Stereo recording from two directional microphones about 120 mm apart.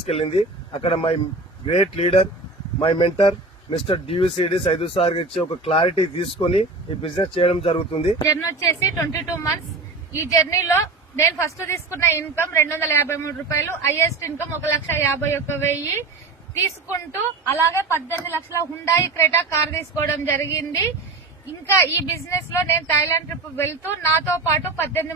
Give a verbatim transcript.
తీసుకెళ్లింది. అక్కడ my great leader, my mentor mister డివిసిడి Saidu sir ఇచ్చి ఒక క్లారిటీ తీసుకుని ఈ బిజినెస్ చేయడం జరుగుతుంది. జర్నీ వచ్చేసి ట్వంటీ టూ మంత్స్. ఈ జర్నీలో నేను ఫస్ట్ తీసుకున్న ఇన్కమ్ రెండు వందల యాభై మూడు రూపాయలు, హైయెస్ట్ ఇన్కమ్ ఒక లక్ష యాభై ఒక్క వెయ్యి తీసుకుంటూ అలాగే పద్దెనిమిది లక్షల హుండాయి క్రెటా కార్ తీసుకోవడం జరిగింది. ఇంకా ఈ బిజినెస్ లో నేను థాయిలాండ్ ట్రిప్ వెళ్తూ నాతో పాటు పద్దెనిమిది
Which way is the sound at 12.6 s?
20° left (ahead or behind).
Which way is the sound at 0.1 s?
50° left (ahead or behind).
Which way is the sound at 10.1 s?
25° left (ahead or behind).